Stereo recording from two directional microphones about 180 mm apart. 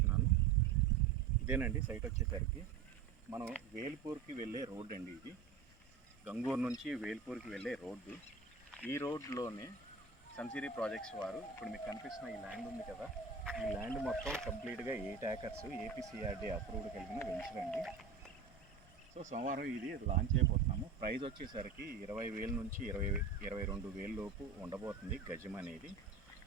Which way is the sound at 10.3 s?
5° left (ahead or behind).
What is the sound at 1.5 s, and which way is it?
Speech, 10° right (ahead or behind).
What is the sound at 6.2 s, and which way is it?
Speech, 5° right (ahead or behind).